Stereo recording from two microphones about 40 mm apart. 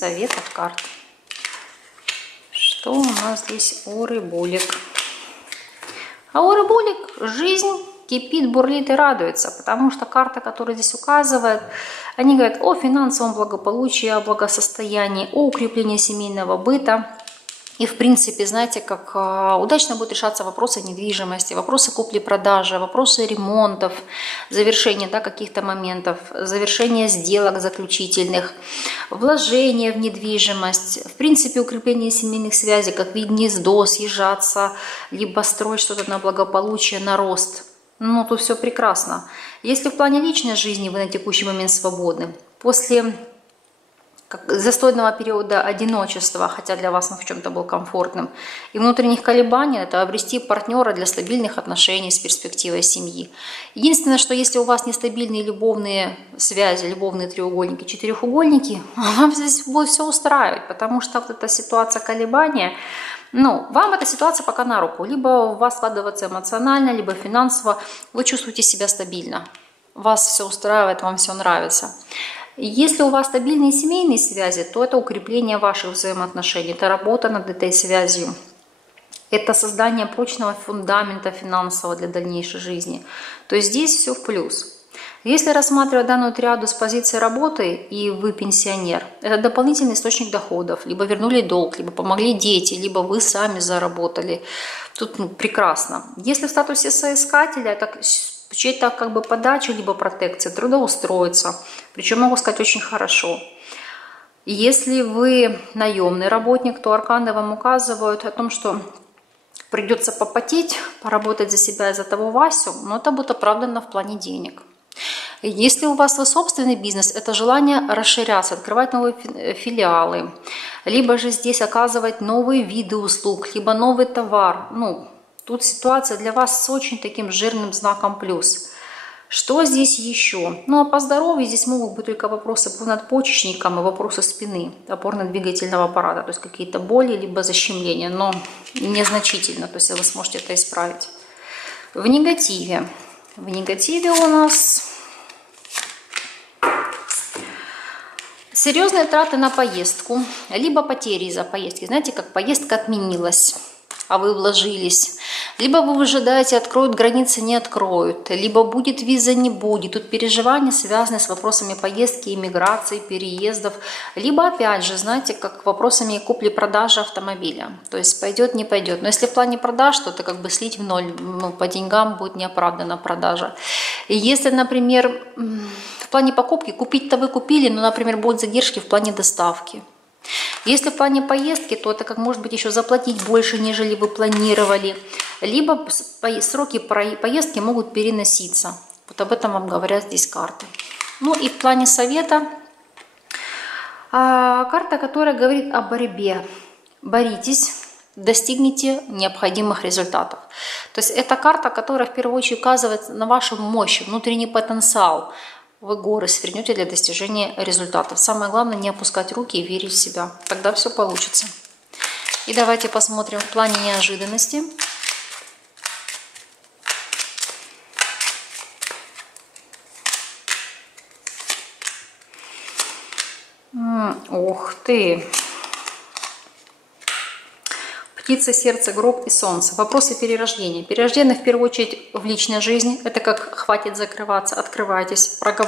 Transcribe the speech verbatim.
советов карт. Что у нас здесь у рыбулек? А у рыбулек жизнь кипит, бурлит и радуется, потому что карта, которая здесь указывает, они говорят о финансовом благополучии, о благосостоянии, о укреплении семейного быта. И, в принципе, знаете, как удачно будут решаться вопросы недвижимости, вопросы купли-продажи, вопросы ремонтов, завершения, да, каких-то моментов, завершения сделок заключительных, вложения в недвижимость, в принципе, укрепление семейных связей, как видеть гнездо, съезжаться, либо строить что-то на благополучие, на рост. Ну, тут все прекрасно. Если в плане личной жизни вы на текущий момент свободны, после застойного периода одиночества, хотя для вас он в чем-то был комфортным, и внутренних колебаний, это обрести партнера для стабильных отношений с перспективой семьи. Единственное, что если у вас нестабильные любовные связи, любовные треугольники, четырехугольники, вам здесь будет все устраивать, потому что вот эта ситуация колебания, ну, вам эта ситуация пока на руку. Либо у вас складывается эмоционально, либо финансово, вы чувствуете себя стабильно. Вас все устраивает, вам все нравится. Если у вас стабильные семейные связи, то это укрепление ваших взаимоотношений, это работа над этой связью, это создание прочного фундамента финансового для дальнейшей жизни. То есть здесь все в плюс. Если рассматривать данную триаду с позиции работы, и вы пенсионер, это дополнительный источник доходов, либо вернули долг, либо помогли дети, либо вы сами заработали. Тут ну, прекрасно. Если в статусе соискателя, это чьей-то как бы подача, либо протекция, трудоустроиться, причем могу сказать очень хорошо. Если вы наемный работник, то арканы вам указывают о том, что придется попотеть, поработать за себя и за того Васю, но это будет оправдано в плане денег. Если у вас свой собственный бизнес, это желание расширяться, открывать новые филиалы, либо же здесь оказывать новые виды услуг, либо новый товар. Ну, тут ситуация для вас с очень таким жирным знаком плюс. Что здесь еще? Ну, а по здоровью здесь могут быть только вопросы по надпочечникам и вопросы спины, опорно-двигательного аппарата, то есть какие-то боли, либо защемления, но незначительно, то есть вы сможете это исправить. В негативе. В негативе у нас серьезные траты на поездку, либо потери из-за поездки. Знаете, как поездка отменилась, а вы вложились. Либо вы выжидаете, откроют границы, не откроют. Либо будет виза, не будет. Тут переживания связаны с вопросами поездки, иммиграции, переездов. Либо, опять же, знаете, как вопросами купли-продажи автомобиля. То есть пойдет, не пойдет. Но если в плане продаж, то это как бы слить в ноль. Ну, по деньгам будет неоправданно продажа. И если, например, в плане покупки, купить-то вы купили, но, например, будут задержки в плане доставки. Если в плане поездки, то это как может быть еще заплатить больше, нежели вы планировали. Либо сроки поездки могут переноситься. Вот об этом вам говорят здесь карты. Ну и в плане совета, карта, которая говорит о борьбе. Боритесь, достигните необходимых результатов. То есть это карта, которая в первую очередь указывает на вашу мощь, внутренний потенциал. Вы горы свернете для достижения результатов. Самое главное не опускать руки и верить в себя. Тогда все получится. И давайте посмотрим в плане неожиданности. Ух ты! Птица, сердце, гроб и солнце. Вопросы перерождения. Перерождение в первую очередь в личной жизни. Это как хватит закрываться, открывайтесь, проговаривайте.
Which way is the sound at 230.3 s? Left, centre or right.
Centre.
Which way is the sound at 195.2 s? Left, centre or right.
Centre.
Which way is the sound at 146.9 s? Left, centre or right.
Left.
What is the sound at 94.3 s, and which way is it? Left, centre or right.
A woman's voice, centre.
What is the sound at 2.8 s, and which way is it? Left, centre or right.
A woman's voice, centre.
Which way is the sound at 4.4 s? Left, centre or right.
Left.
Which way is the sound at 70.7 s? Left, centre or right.
Centre.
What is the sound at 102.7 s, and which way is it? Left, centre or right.
A woman's voice, centre.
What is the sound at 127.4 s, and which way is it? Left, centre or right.
A woman's voice, centre.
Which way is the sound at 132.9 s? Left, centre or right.
Left.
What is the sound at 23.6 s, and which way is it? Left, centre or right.
A woman's voice, left.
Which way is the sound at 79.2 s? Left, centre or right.
Centre.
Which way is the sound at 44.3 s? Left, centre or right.
Centre.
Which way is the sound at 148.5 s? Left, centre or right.
Centre.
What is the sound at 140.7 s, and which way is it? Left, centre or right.
A woman's voice, centre.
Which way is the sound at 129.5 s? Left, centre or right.
Left.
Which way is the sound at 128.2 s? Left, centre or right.
Left.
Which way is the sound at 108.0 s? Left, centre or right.
Left.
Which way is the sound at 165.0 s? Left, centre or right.
Centre.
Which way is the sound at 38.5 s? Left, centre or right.
Centre.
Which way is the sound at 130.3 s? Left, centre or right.
Centre.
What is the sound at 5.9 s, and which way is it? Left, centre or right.
A woman's voice, centre.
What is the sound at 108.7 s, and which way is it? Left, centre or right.
A woman's voice, centre.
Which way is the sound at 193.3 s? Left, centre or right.
Centre.